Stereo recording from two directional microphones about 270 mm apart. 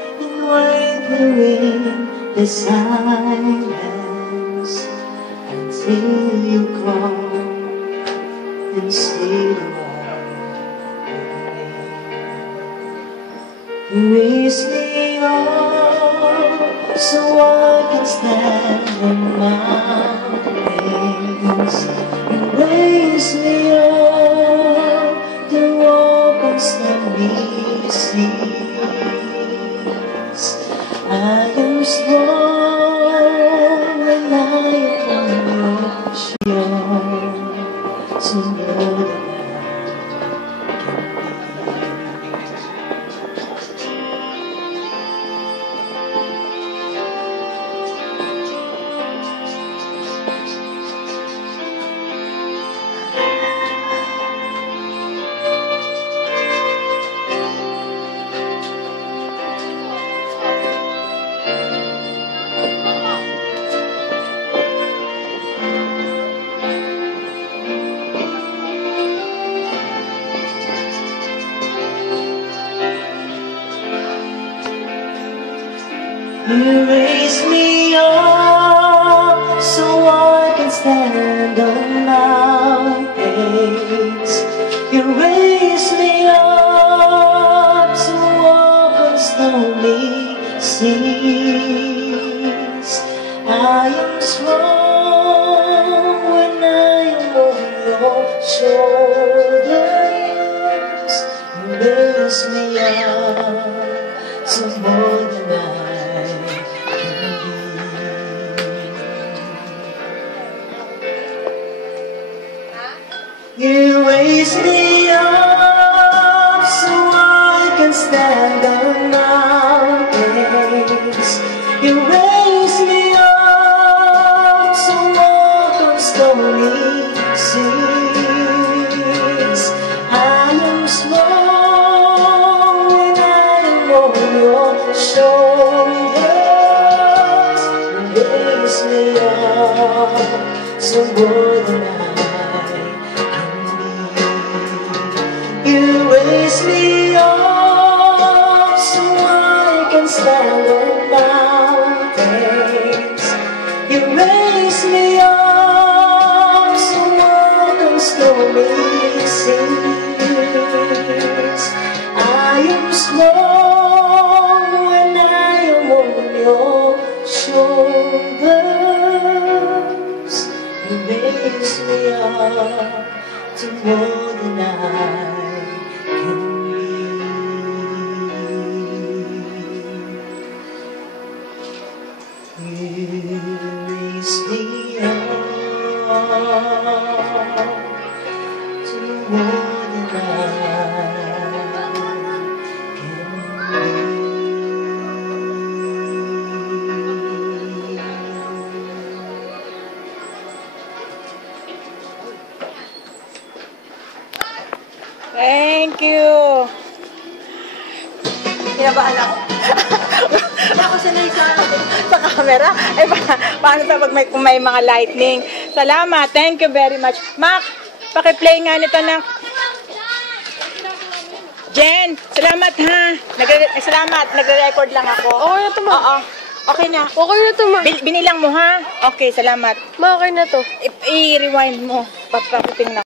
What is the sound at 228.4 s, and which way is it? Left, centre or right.
Speech, centre.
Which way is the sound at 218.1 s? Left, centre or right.
Centre.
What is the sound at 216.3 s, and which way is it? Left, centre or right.
A woman's voice, centre.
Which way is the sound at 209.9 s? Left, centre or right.
Centre.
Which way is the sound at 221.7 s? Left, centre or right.
Right.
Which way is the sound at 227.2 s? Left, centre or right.
Centre.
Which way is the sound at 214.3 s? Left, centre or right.
Centre.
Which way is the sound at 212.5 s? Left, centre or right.
Centre.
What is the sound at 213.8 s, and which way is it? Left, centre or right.
Speech, centre.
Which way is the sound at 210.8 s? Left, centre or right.
Right.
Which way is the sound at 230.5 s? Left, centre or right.
Right.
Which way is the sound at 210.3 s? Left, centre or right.
Right.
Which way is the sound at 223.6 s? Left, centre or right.
Right.